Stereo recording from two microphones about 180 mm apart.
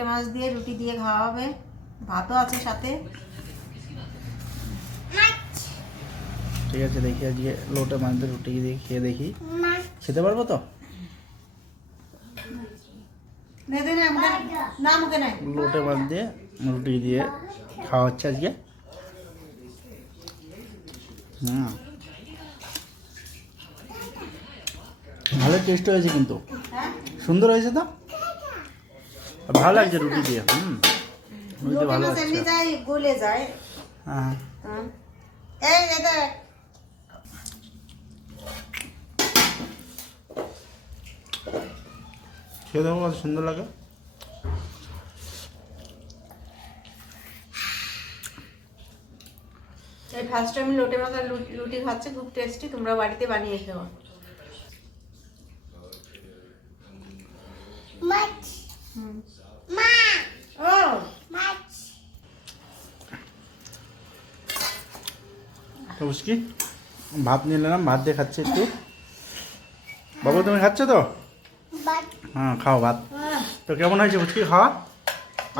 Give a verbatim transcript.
মাছ দিয়ে রুটি দিয়ে খাওয়া হবে, ভাতও আছে সাথে। ঠিক আছে, দেখি আজকে লোটে মাছ দিয়ে রুটি দিয়ে খেয়ে দেখি খেতে পারবো তো। লোটে মাছ দিয়ে রুটি দিয়ে খাওয়া হচ্ছে আজকে। হুম, ভালো টেস্ট হয়েছে, কিন্তু সুন্দর হয়েছে তো, ভালো লাগছে রুটি দিয়ে। হুম, রুটি ভালো লাগছে, গলে যায়। হ্যাঁ, এই এটা খেয়ে দেখো, কত সুন্দর লাগে। এই ফার্স্ট টাইম লোটে মাছের রুটি খাচ্ছে, খুব টেস্টি। তোমরা বাড়িতে বানিয়ে খেও। মাছ মা ও মাছ তো উসকি ভাত নিয়ে নিলাম, ভাত দিয়ে খাচ্ছে একটু। বাবু তুমি খাচ্ছ তো? হ্যাঁ, খাও ভাত। তো কেমন হয়েছে উসকি খাওয়া?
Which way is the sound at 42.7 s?
Centre (ahead or behind).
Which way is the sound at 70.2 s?
Centre (ahead or behind).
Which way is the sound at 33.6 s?
15° right (ahead or behind).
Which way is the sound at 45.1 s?
Centre (ahead or behind).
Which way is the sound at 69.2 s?
10° right (ahead or behind).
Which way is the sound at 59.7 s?
Centre (ahead or behind).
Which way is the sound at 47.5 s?
65° left (ahead or behind).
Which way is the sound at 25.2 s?
25° right (ahead or behind).